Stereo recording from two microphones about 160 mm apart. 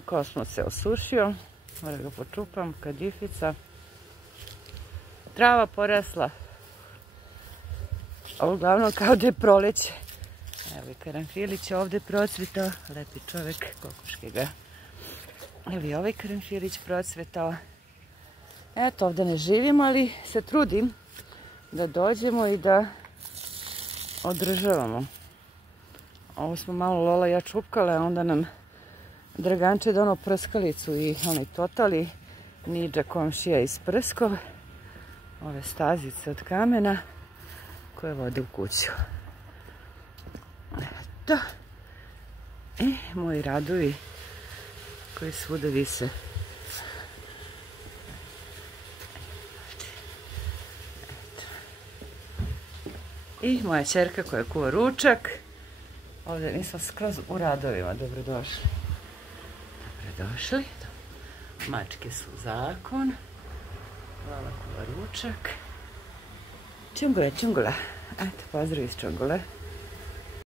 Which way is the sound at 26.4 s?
5° left (ahead or behind).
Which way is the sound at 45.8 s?
20° left (ahead or behind).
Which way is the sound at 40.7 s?
20° left (ahead or behind).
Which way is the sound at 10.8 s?
5° right (ahead or behind).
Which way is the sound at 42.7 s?
15° left (ahead or behind).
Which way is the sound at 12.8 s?
15° left (ahead or behind).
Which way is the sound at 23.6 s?
35° right (ahead or behind).